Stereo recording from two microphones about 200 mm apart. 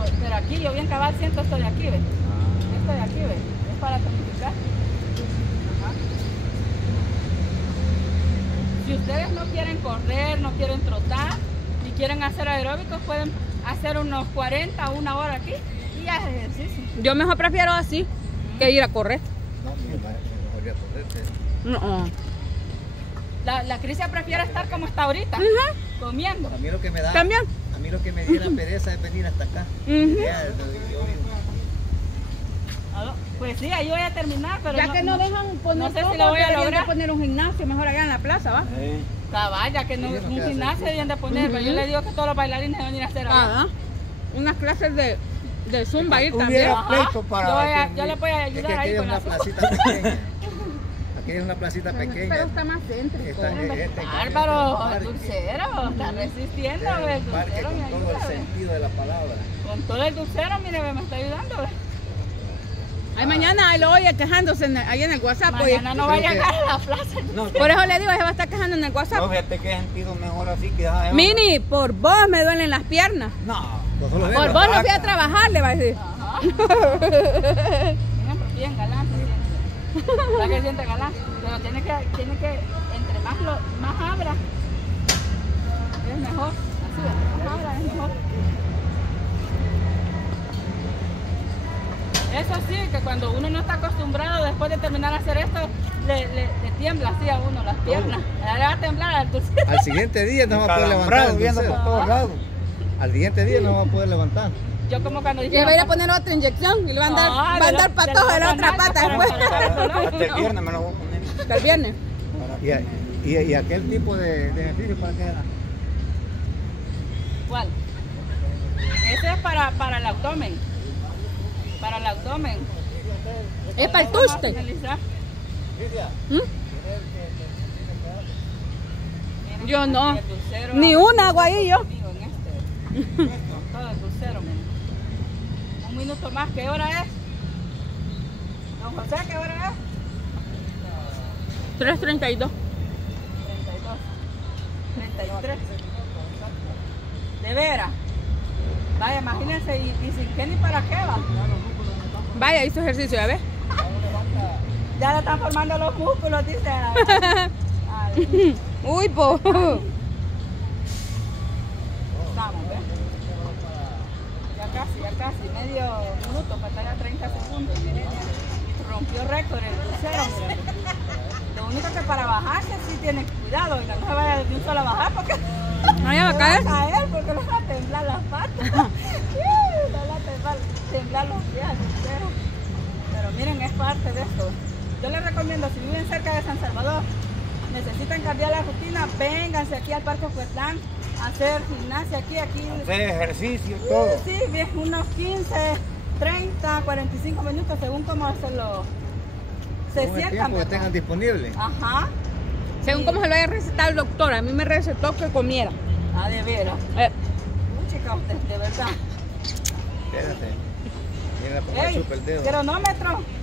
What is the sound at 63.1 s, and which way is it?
Speech, 60° left (ahead or behind).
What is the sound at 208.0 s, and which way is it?
Speech, 15° right (ahead or behind).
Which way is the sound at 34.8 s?
45° left (ahead or behind).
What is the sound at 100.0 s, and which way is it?
Speech, 50° left (ahead or behind).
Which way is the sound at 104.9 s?
Centre (ahead or behind).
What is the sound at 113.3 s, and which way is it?
Speech, 55° left (ahead or behind).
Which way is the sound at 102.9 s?
50° left (ahead or behind).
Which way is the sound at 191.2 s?
15° right (ahead or behind).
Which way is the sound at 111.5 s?
15° right (ahead or behind).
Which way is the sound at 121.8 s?
Centre (ahead or behind).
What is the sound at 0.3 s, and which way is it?
Speech, 5° right (ahead or behind).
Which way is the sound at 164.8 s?
15° right (ahead or behind).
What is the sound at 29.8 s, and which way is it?
A woman's voice, 5° left (ahead or behind).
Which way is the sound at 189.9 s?
15° right (ahead or behind).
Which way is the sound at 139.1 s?
10° right (ahead or behind).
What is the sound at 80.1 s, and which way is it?
Speech, 5° right (ahead or behind).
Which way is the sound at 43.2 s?
60° left (ahead or behind).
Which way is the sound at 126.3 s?
20° right (ahead or behind).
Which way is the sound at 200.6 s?
60° left (ahead or behind).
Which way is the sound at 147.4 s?
15° right (ahead or behind).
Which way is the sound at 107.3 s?
Centre (ahead or behind).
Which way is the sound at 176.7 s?
15° right (ahead or behind).